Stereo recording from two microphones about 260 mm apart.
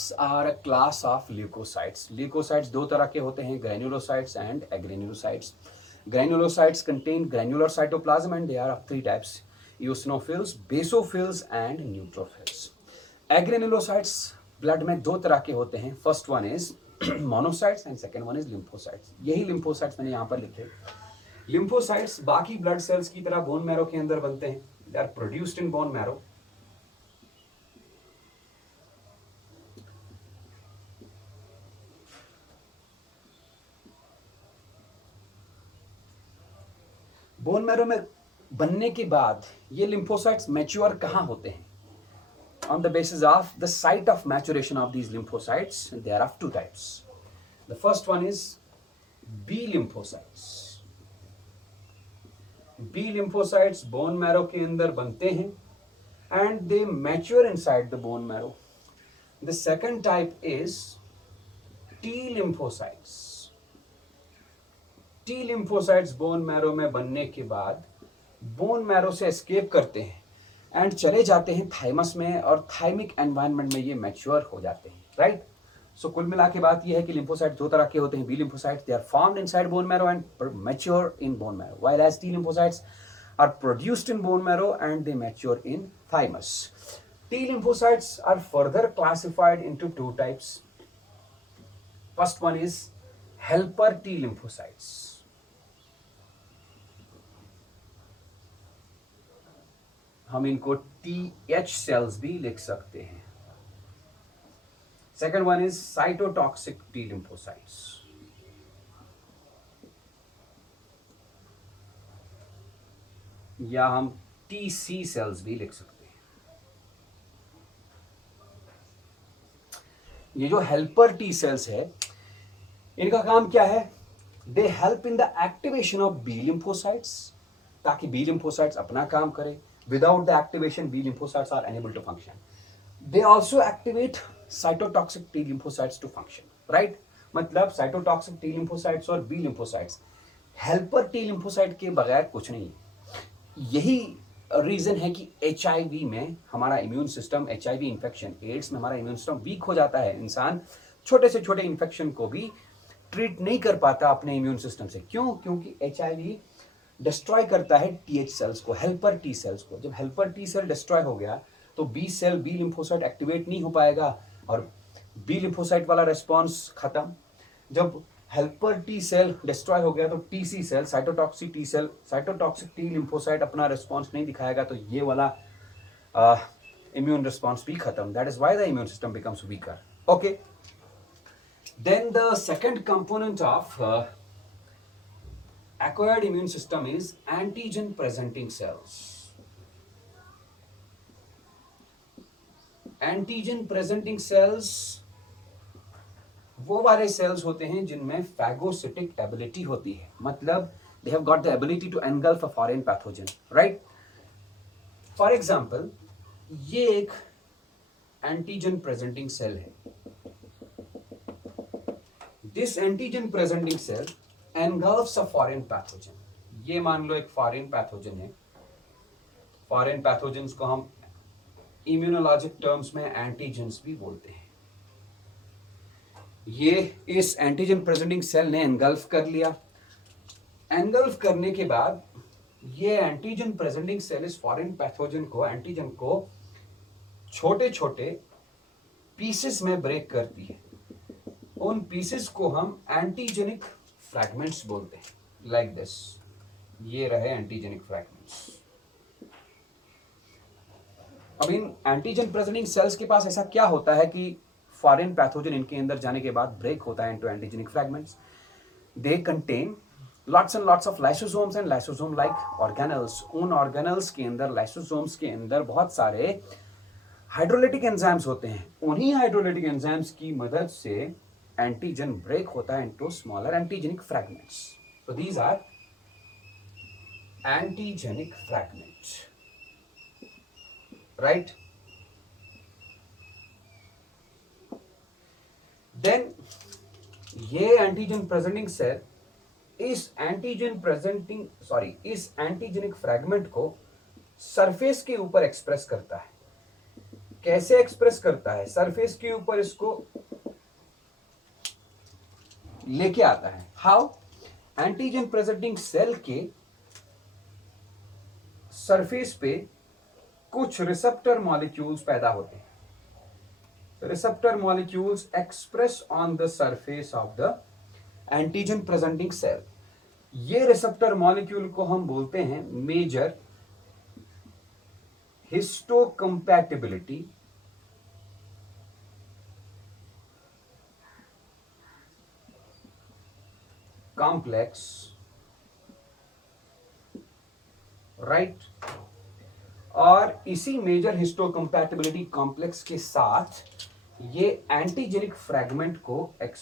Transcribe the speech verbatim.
Are a class of leukocytes. Leukocytes दो तरह के होते हैं, granulocytes and एग्रेन्युलोसाइट्स। Granulocytes contain granular cytoplasm and they are of three types, eosinophils, basophils and neutrophils. एग्रेन्युलोसाइट्स blood में दो तरह के होते हैं, first one is monocytes and second one is lymphocytes. यही लिम्फोसाइट्स मैंने यहाँ पर लिखे। लिम्फोसाइट्स बाकी ब्लड सेल्स की तरह बोन मैरो के अंदर बनते हैं, they are produced in bone marrow. Bone marrow में बनने के बाद ये लिम्फोसाइट्स मैच्योर कहाँ होते हैं? On the basis of the site of maturation of these lymphocytes, they are of two types. The first one is B lymphocytes. B lymphocytes bone marrow के अंदर बनते हैं and they mature inside the bone marrow. The second type is T lymphocytes. T lymphocytes bone marrow में बनने के बाद bone marrow से escape करते हैं एंड चले जाते हैं थाइमस में और थाइमिक एनवायरनमेंट में ये मैच्योर हो जाते हैं, राइट। सो कुल मिला के बात ये है कि लिम्फोसाइट दो तरह के होते हैं, B lymphocytes they are formed inside bone marrow and mature in bone marrow, while as T lymphocytes are produced in bone marrow and they mature in thymus. T lymphocytes are further classified into two types. First one is helper T lymphocytes. हम इनको T H sales भी लिख सकते हैं। Second one is cytotoxic T lymphocytes. या हम T C sales भी लिख सकते हैं। ये जो हेल्पर टी सेल्स है, इनका काम क्या है? They help in the activation of B lymphocytes, ताकि बी लिम्फोसाइट्स अपना काम करें। Without the activation, B lymphocytes are unable to function. They also activate cytotoxic T lymphocytes to function, right? मतलब cytotoxic T lymphocytes और B lymphocytes helper T lymphocyte के बगैर कुछ नहीं। यही रीजन है कि एच आई वी में हमारा immune system, H I V infection, ads में हमारा इम्यून सिस्टम वीक हो जाता है। इंसान छोटे से छोटे इन्फेक्शन को भी ट्रीट नहीं कर पाता अपने इम्यून सिस्टम से। क्यों? क्योंकि एच आई वी डिस्ट्रॉय करता है टीएच सेल्स को, हेल्पर टी सेल्स को। जब हेल्पर टी सेल डिस्ट्रॉय हो गया तो B cell, B lymphocyte activate नहीं हो पाएगा और बी लिम्फोसाइट वाला रेस्पॉन्स खत्म। जब हेल्पर टी सेल डिस्ट्रॉय हो गया तो T C cell, cytotoxic T cell, cytotoxic T lymphocyte अपना रेस्पॉन्स नहीं दिखाएगा तो ये वाला इम्यून रेस्पॉन्स भी खत्म। That is why the immune system becomes weaker. Okay, then the second component of acquired immune system is antigen presenting cells. Antigen presenting sales वो वाले सेल्स होते हैं जिनमें फैगोसिटिक एबिलिटी होती है, मतलब they have got the ability to engulf a foreign pathogen, right? For example, ये एक एंटीजन प्रेजेंटिंग सेल है. This antigen presenting cell engulfs a foreign pathogen. ये मान लो एक फॉरेन पैथोजन है. फॉरेन पैथोजेंस को हम इम्यूनोलॉजिक टर्म्स में एंटीजेंस भी बोलते हैं. ये इस एंटीजन प्रेजेंटिंग सेल ने एंगल्फ कर लिया. एंगल्फ करने के बाद ये एंटीजन प्रेजेंटिंग सेल इस फॉरेन पैथोजन को एंटीजन को छोटे छोटे पीसेस में ब्रेक करती है. उन पीसेस को हम एंटीजेनिक फ्रैगमेंट्स बोलते हैं. लाइक दिस, ये रहे एंटीजेनिक फ्रैगमेंट्स. अब इन एंटीजन प्रेजेंटिंग सेल्स के पास ऐसा क्या होता है कि फॉरेन पैथोजन इनके अंदर जाने के बाद ब्रेक होता है into antigenic fragments. They contain lots and lots of lysosomes and lysosome like organelles. उन ऑर्गेनल्स के अंदर, लाइसोसोम्स के अंदर बहुत सारे हाइड्रोलिटिक एंजाइम्स होते हैं. उन्हीं हाइड्रोलिटिक एंजाइम्स की मदद से एंटीजन ब्रेक होता है into smaller antigenic fragments. So these are antigenic fragments, right? Then ये एंटीजन प्रेजेंटिंग सेल इस एंटीजन प्रेजेंटिंग सॉरी इस एंटीजेनिक फ्रैगमेंट को सरफेस के ऊपर एक्सप्रेस करता है. कैसे एक्सप्रेस करता है? सरफेस के ऊपर इसको लेके आता है. हाउ? एंटीजन प्रेजेंटिंग सेल के सरफेस पे कुछ रिसेप्टर मॉलिक्यूल्स पैदा होते हैं. Receptor molecules express on the surface of the antigen presenting cell. ये रिसेप्टर मॉलिक्यूल को हम बोलते हैं मेजर हिस्टोकम्पैटिबिलिटी कॉम्प्लेक्स, राइट? और इसी मेजर हिस्टोकम्पैटिबिलिटी कॉम्प्लेक्स के साथ ये एंटीजेनिक फ्रैगमेंट को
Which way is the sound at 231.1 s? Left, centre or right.
Left.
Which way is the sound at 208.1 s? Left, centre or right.
Left.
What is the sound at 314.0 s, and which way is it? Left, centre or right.
Speech, centre.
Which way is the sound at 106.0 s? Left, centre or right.
Centre.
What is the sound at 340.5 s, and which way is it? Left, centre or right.
Speech, centre.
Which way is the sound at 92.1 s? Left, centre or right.
Centre.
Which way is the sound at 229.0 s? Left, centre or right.
Left.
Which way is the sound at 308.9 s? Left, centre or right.
Centre.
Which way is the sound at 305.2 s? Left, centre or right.
Centre.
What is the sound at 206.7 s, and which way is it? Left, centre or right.
Speech, left.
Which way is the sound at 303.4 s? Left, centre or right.
Centre.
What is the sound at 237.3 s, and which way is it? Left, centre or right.
Speech, left.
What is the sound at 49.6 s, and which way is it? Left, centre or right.
Speech, left.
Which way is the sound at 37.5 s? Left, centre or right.
Left.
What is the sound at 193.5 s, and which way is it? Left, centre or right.
Speech, left.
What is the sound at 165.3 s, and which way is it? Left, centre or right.
Speech, left.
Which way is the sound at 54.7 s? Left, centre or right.
Left.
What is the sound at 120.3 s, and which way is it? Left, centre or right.
Speech, centre.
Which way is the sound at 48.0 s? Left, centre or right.
Left.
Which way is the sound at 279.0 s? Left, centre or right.
Left.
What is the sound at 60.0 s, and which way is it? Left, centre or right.
Speech, left.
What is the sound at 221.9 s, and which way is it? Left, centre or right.
Speech, left.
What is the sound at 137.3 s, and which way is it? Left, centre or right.
Speech, centre.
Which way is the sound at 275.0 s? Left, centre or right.
Left.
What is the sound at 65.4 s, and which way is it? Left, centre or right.
Speech, centre.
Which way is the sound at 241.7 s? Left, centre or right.
Left.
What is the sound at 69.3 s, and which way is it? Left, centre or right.
Speech, centre.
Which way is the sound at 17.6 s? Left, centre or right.
Centre.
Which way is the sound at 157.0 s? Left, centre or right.
Left.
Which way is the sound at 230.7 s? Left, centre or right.
Left.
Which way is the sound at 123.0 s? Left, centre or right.
Centre.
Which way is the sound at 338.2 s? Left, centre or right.
Centre.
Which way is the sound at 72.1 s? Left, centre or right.
Left.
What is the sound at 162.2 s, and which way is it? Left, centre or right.
Speech, left.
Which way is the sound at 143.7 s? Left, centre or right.
Centre.